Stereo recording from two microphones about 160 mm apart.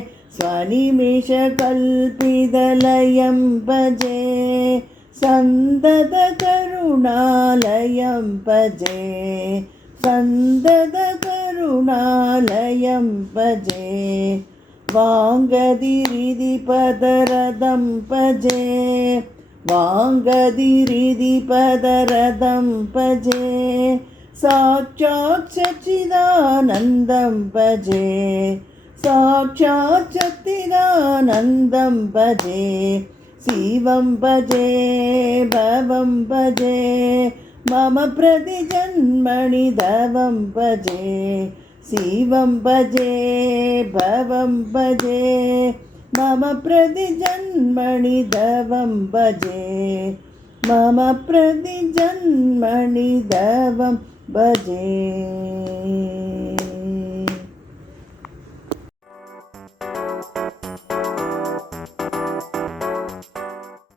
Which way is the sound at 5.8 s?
15° right (ahead or behind).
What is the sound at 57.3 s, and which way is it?
Finger snapping, 25° left (ahead or behind).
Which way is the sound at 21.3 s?
15° right (ahead or behind).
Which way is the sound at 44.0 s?
15° right (ahead or behind).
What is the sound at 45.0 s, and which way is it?
Female singing, 15° right (ahead or behind).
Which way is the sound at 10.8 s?
15° right (ahead or behind).